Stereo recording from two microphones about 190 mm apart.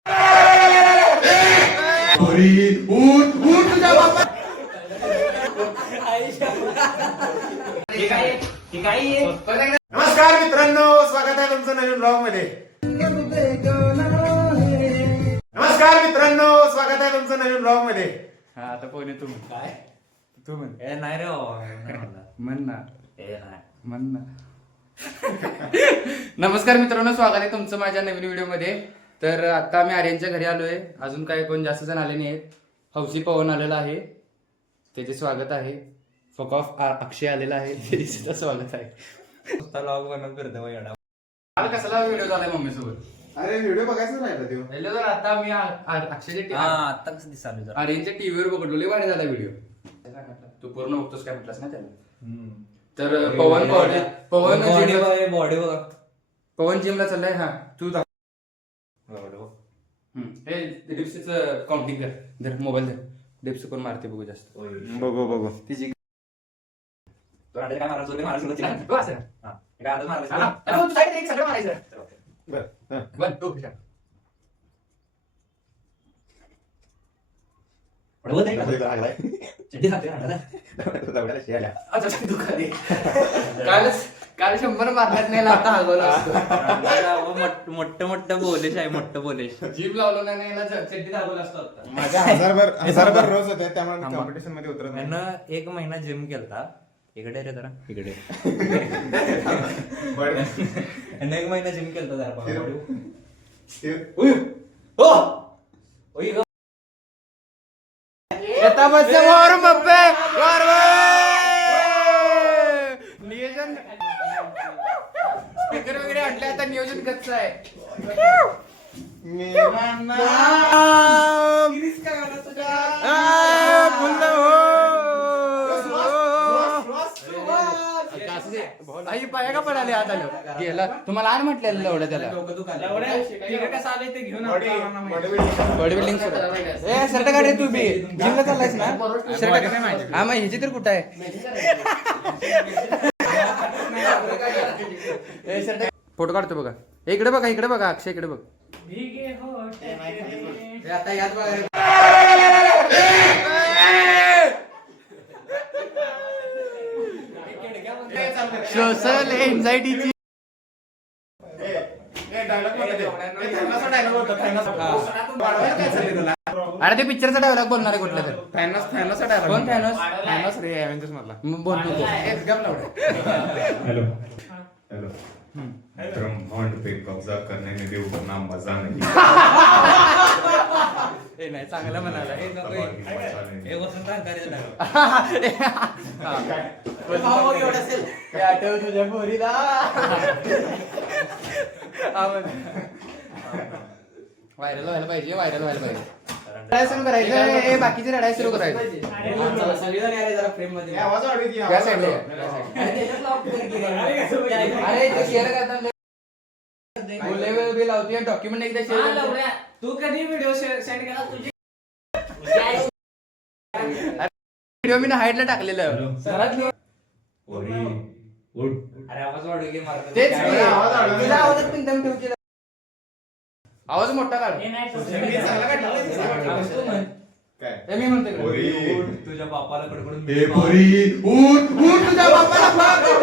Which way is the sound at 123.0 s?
Centre (ahead or behind).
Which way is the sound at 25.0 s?
10° right (ahead or behind).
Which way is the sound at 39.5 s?
10° left (ahead or behind).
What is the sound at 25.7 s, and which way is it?
A man's voice, centre (ahead or behind).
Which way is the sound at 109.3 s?
Centre (ahead or behind).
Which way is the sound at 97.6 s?
5° left (ahead or behind).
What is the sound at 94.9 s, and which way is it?
A man's voice, 10° right (ahead or behind).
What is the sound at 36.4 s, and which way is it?
Speech, 35° right (ahead or behind).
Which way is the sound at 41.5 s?
10° right (ahead or behind).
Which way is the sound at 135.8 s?
Centre (ahead or behind).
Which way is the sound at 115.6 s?
Centre (ahead or behind).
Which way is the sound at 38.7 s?
15° right (ahead or behind).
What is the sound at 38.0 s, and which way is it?
A man's voice, 30° right (ahead or behind).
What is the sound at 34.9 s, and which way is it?
A man's voice, 25° right (ahead or behind).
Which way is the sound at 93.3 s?
30° left (ahead or behind).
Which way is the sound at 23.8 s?
10° right (ahead or behind).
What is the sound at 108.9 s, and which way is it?
Speech, 20° right (ahead or behind).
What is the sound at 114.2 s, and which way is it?
Dog, centre (ahead or behind).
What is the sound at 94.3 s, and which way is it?
A man's voice, 10° left (ahead or behind).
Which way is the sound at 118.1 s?
5° left (ahead or behind).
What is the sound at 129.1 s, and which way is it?
A woman's voice, 10° left (ahead or behind).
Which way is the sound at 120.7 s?
10° left (ahead or behind).